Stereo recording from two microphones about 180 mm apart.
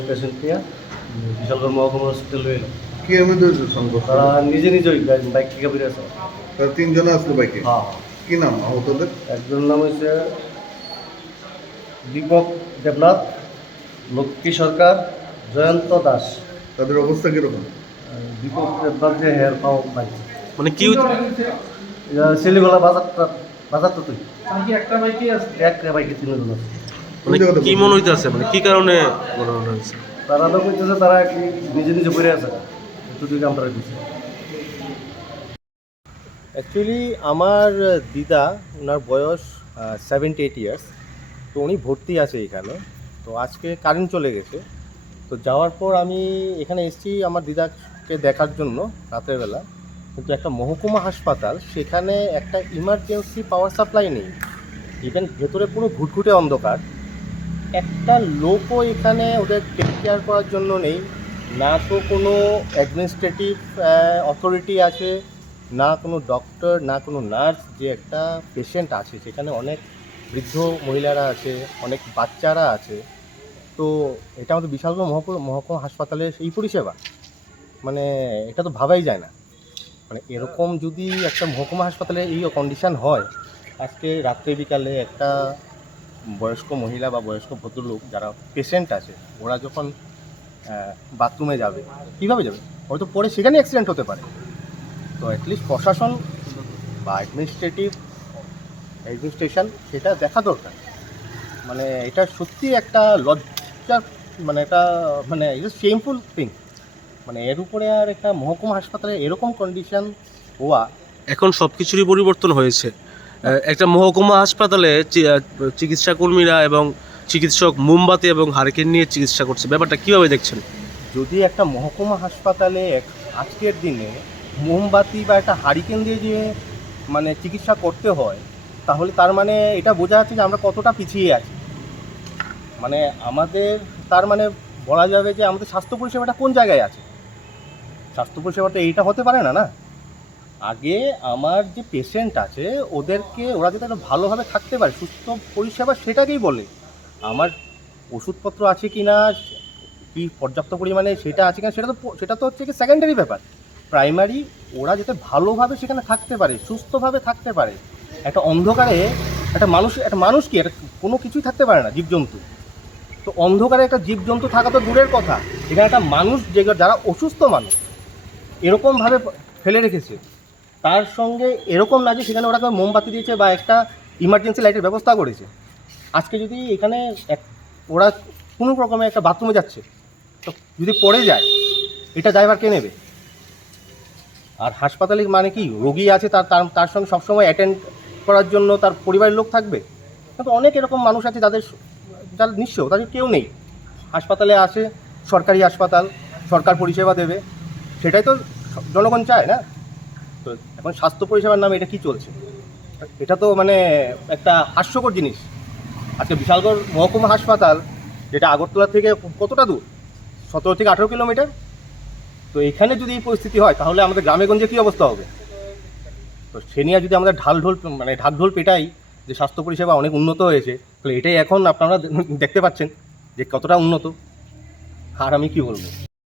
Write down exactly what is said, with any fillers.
patient নিয়ে বিশালগড় মহকুমা hospital হইল কি এর মধ্যে সংঘর্ষ তারা নিজে নিজেই বাইক থেকে বেরিয়ে আসে তার তিনজন আসলো বাইকে হ্যাঁ কি নাম আহতদের একজন নাম হচ্ছে দীপক দেবনাথ লক্ষ্মী সরকার জয়ন্ত দাস তাদের অবস্থা কিরকম দীপক দেবনাথ যে হেয়ার পাও বাইক মানে কি ছেলেবেলা বাজারটা বাজারটা তুই একটা বাইকে আছে একটা বাইকে তিনজন আছে কি মনে হইতেছে মানে কি কারণে মনে হচ্ছে তারা তো কইতেছে তারা কি নিজে নিজে পড়ে আছে দুদিকে আমরা দিচ্ছি অ্যাকচুয়ালি আমার দিদা ওনার বয়স সেভেন্টি এইট ইয়ার্স তো উনি ভর্তি আছে এখানে তো আজকে কারেন্ট চলে গেছে তো যাওয়ার পর আমি এখানে এসেছি আমার দিদাকে দেখার জন্য রাতের বেলা কিন্তু একটা মহকুমা হাসপাতাল সেখানে একটা ইমার্জেন্সি পাওয়ার সাপ্লাই নেই ইভেন ভেতরে পুরো ঘুটঘুটে অন্ধকার একটা লোকও এখানে ওদের টেক কেয়ার করার জন্য নেই না তো কোনো অ্যাডমিনিস্ট্রেটিভ অথরিটি আছে না কোনো ডক্টর না কোনো নার্স যে একটা পেশেন্ট আছে সেখানে অনেক বৃদ্ধ মহিলারা আছে অনেক বাচ্চারা আছে তো এটা আমাদের বিশালগড় মহকুমা হাসপাতালের এই পরিষেবা মানে এটা তো ভাবাই যায় না মানে এরকম যদি একটা মহকুমা হাসপাতালে এই কন্ডিশান হয় আজকে রাত্রে বিকালে একটা বয়স্ক মহিলা বা বয়স্ক ভদ্রলোক যারা পেশেন্ট আছে ওরা যখন বাথরুমে যাবে কীভাবে যাবে হয়তো পরে সেখানে অ্যাক্সিডেন্ট হতে পারে তো অ্যাটলিস্ট প্রশাসন বা অ্যাডমিনিস্ট্রেটিভ অ্যাডমিনিস্ট্রেশন সেটা দেখা দরকার মানে এটা সত্যি একটা লজ্জার মানে এটা মানে ইটস শেমফুল থিং মানে এর উপরে আর একটা মহকুমা হাসপাতালে এরকম কন্ডিশন হওয়া এখন সব কিছুরই পরিবর্তন হয়েছে একটা মহকুমা হাসপাতালে চিকিৎসা কর্মীরা এবং চিকিৎসক মোমবাতি এবং হারিকেন নিয়ে চিকিৎসা করছে ব্যাপারটা কীভাবে দেখছেন যদি একটা মহকুমা হাসপাতালে আজকের দিনে মোমবাতি বা একটা হারিকেন দিয়ে যে মানে চিকিৎসা করতে হয় তাহলে তার মানে এটা বোঝা যাচ্ছে যে আমরা কতটা পিছিয়ে আছি মানে আমাদের তার মানে বলা যাবে যে আমাদের স্বাস্থ্য পরিষেবাটা কোন জায়গায় আছে স্বাস্থ্য পরিষেবাটা এইটা হতে পারে না না আগে আমার যে পেশেন্ট আছে ওদেরকে ওরা যাতে একটা ভালোভাবে থাকতে পারে সুস্থ পরিষেবা সেটাকেই বলে আমার ওষুধপত্র আছে কি না কি পর্যাপ্ত পরিমাণে সেটা আছে কিনা সেটা তো সেটা তো হচ্ছে কি সেকেন্ডারি ব্যাপার প্রাইমারি ওরা যাতে ভালোভাবে সেখানে থাকতে পারে সুস্থভাবে থাকতে পারে একটা অন্ধকারে একটা মানুষ একটা মানুষ কি একটা কোনো কিছুই থাকতে পারে না জীবজন্তু তো অন্ধকারে একটা জীবজন্তু থাকা তো দূরের কথা এখানে একটা মানুষ যে যারা অসুস্থ মানুষ এরকমভাবে ফেলে রেখেছে তার সঙ্গে এরকম না যে সেখানে ওরা মোমবাতি দিয়েছে বা একটা ইমার্জেন্সি লাইটের ব্যবস্থা করেছে আজকে যদি এখানে এক ওরা কোনো রকমে একটা বাথরুমে যাচ্ছে তো যদি পড়ে যায় এটা ড্রাইভার কে নেবে আর হাসপাতালে মানে কি রোগী আছে তার তার সঙ্গে সবসময় অ্যাটেন্ড করার জন্য তার পরিবারের লোক থাকবে কিন্তু অনেক এরকম মানুষ আছে যাদের যারা নিঃস্ব তাদের কেউ নেই হাসপাতালে আসে সরকারি হাসপাতাল সরকার পরিষেবা দেবে সেটাই তো জনগণ চায় না তো এখন স্বাস্থ্য পরিষেবার নামে এটা কি চলছে এটা তো মানে একটা হাস্যকর জিনিস আজকে বিশালগড় মহকুমা হাসপাতাল যেটা আগরতলা থেকে কতটা দূর সতেরো থেকে আঠেরো কিলোমিটার তো এখানে যদি এই পরিস্থিতি হয় তাহলে আমাদের গ্রামে গঞ্জে কী অবস্থা হবে তো সে নিয়ে যদি আমাদের ঢাল ঢোল মানে ঢাকঢোল পেটাই যে স্বাস্থ্য পরিষেবা অনেক উন্নত হয়েছে তাহলে এটাই এখন আপনারা দেখতে পাচ্ছেন যে কতটা উন্নত আর আমি কী বলবো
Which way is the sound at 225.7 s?
50° left (ahead or behind).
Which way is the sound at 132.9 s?
40° left (ahead or behind).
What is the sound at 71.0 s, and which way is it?
Speech, 25° left (ahead or behind).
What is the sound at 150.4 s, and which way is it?
Speech, 25° left (ahead or behind).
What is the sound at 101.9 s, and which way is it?
Speech, 30° left (ahead or behind).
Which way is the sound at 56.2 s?
35° left (ahead or behind).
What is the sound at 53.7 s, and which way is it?
Speech, 35° left (ahead or behind).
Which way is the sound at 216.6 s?
30° left (ahead or behind).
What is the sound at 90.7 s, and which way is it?
Speech, 25° left (ahead or behind).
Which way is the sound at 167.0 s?
15° left (ahead or behind).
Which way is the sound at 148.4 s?
35° left (ahead or behind).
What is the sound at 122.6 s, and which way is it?
Speech, 35° left (ahead or behind).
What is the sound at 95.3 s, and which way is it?
Speech, 30° left (ahead or behind).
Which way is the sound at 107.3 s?
35° left (ahead or behind).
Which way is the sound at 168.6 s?
35° left (ahead or behind).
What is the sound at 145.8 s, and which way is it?
Speech, 30° left (ahead or behind).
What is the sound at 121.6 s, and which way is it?
Speech, 20° left (ahead or behind).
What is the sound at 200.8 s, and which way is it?
Speech, 30° left (ahead or behind).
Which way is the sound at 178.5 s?
30° left (ahead or behind).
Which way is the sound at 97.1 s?
25° left (ahead or behind).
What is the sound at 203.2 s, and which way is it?
Speech, 30° left (ahead or behind).